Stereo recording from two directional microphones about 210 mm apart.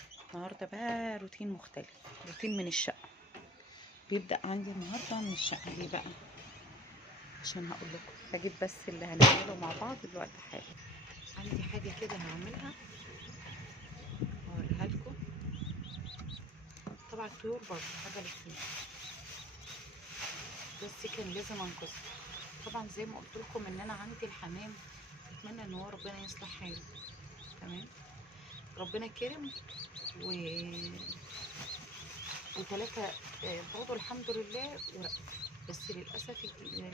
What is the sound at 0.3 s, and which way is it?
Speech, centre (ahead or behind).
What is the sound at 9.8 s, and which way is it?
Speech, 10° left (ahead or behind).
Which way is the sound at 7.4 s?
20° left (ahead or behind).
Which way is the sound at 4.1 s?
30° left (ahead or behind).